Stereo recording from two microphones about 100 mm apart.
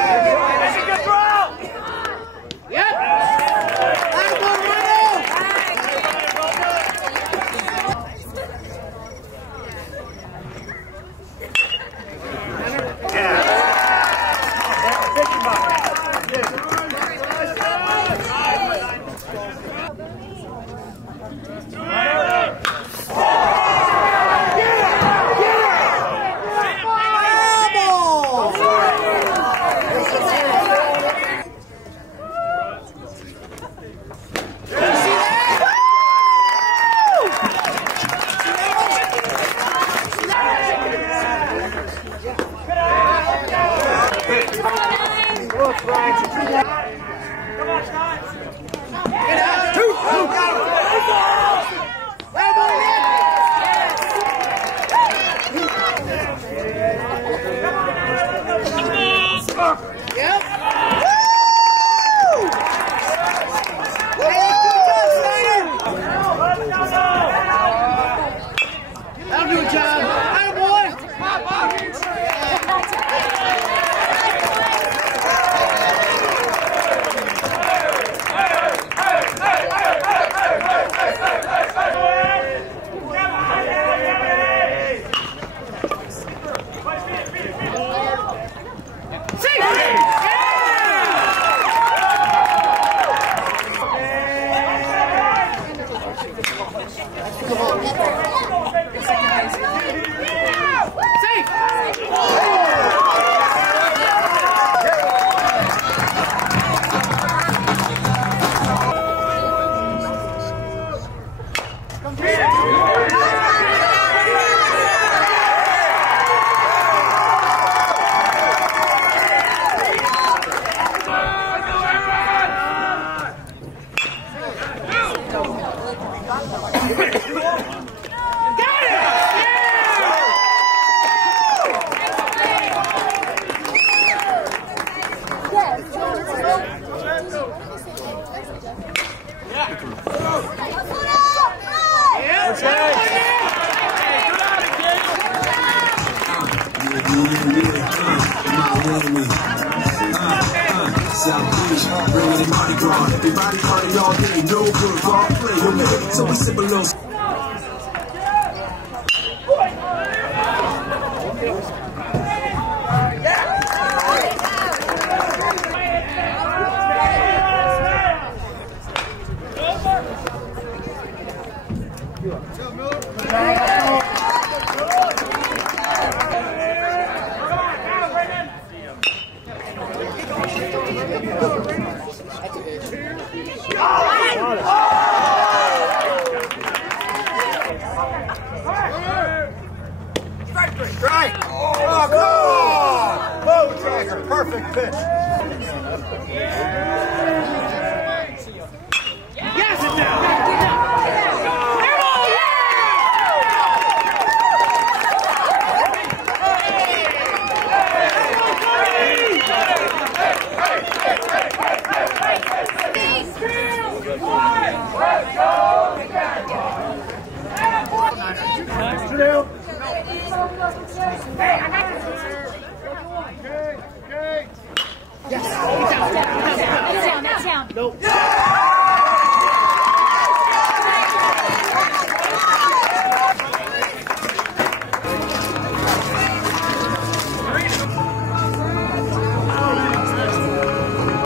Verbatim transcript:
Everybody party all day, no good, all play, okay? So we sip a little. Right! Oh, go! Bow tracker, perfect pitch. Yes, it's down! Hey, I got this. Okay, okay. Yes. Down, down, down, down, down, down. Nope.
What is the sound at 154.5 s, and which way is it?
Speech, 30° left (ahead or behind).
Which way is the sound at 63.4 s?
35° right (ahead or behind).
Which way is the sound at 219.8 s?
30° left (ahead or behind).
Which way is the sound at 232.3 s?
30° left (ahead or behind).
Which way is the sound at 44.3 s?
30° right (ahead or behind).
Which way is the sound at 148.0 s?
30° left (ahead or behind).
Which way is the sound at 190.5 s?
30° left (ahead or behind).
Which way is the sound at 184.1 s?
20° left (ahead or behind).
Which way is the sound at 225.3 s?
30° right (ahead or behind).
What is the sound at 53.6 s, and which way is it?
Applause, 30° right (ahead or behind).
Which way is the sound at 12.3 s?
30° left (ahead or behind).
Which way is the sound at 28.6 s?
30° left (ahead or behind).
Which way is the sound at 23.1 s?
30° left (ahead or behind).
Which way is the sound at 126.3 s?
30° left (ahead or behind).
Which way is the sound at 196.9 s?
30° left (ahead or behind).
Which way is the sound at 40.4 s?
25° left (ahead or behind).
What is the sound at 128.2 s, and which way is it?
Run, 30° right (ahead or behind).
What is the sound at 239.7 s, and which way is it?
Music, 30° left (ahead or behind).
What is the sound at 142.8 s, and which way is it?
Run, 30° right (ahead or behind).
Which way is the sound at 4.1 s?
30° right (ahead or behind).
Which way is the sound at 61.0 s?
35° right (ahead or behind).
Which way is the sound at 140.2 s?
30° left (ahead or behind).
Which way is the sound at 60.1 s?
35° right (ahead or behind).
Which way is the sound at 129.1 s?
30° right (ahead or behind).